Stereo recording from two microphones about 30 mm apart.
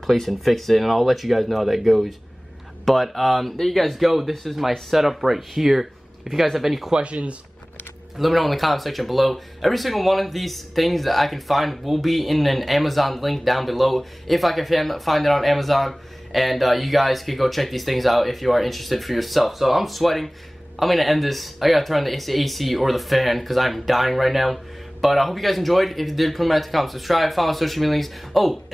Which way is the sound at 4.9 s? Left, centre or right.
Centre.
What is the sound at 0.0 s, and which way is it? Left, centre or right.
Speech, centre.